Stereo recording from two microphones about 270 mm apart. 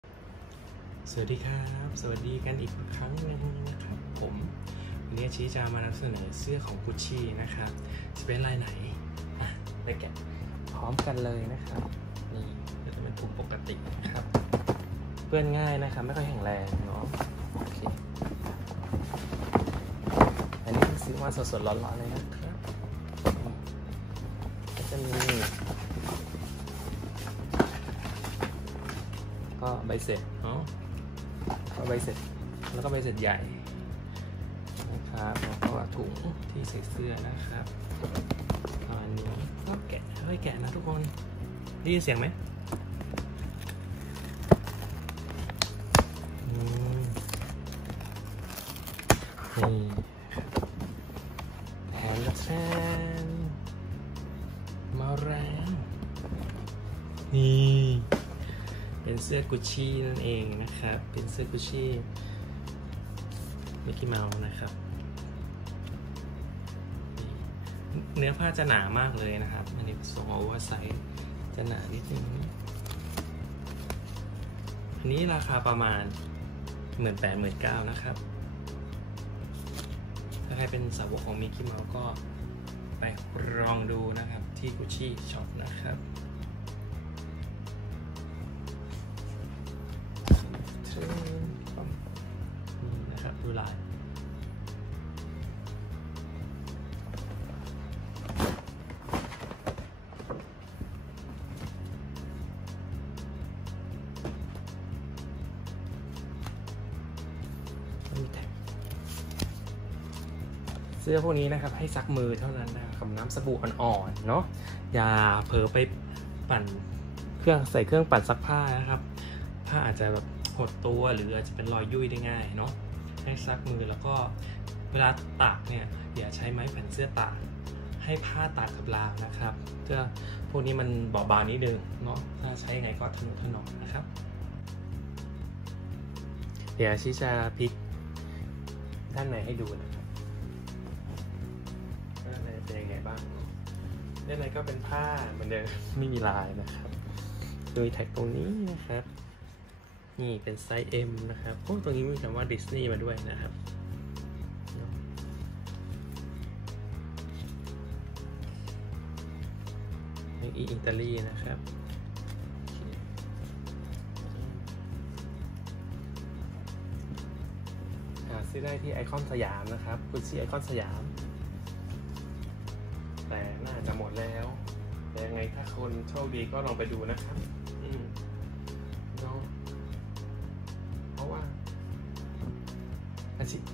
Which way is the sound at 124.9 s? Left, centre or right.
Right.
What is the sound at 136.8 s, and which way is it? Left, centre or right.
Speech, centre.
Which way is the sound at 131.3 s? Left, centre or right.
Right.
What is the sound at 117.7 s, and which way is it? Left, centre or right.
Speech, centre.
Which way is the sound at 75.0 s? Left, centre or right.
Right.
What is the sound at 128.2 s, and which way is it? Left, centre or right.
Speech, right.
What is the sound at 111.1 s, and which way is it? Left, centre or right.
Speech, centre.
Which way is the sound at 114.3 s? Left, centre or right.
Centre.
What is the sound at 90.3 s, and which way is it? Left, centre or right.
Music, centre.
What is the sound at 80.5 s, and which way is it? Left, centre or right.
Speech, right.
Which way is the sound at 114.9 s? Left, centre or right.
Right.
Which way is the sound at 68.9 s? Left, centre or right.
Right.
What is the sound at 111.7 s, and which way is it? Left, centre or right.
Speech, centre.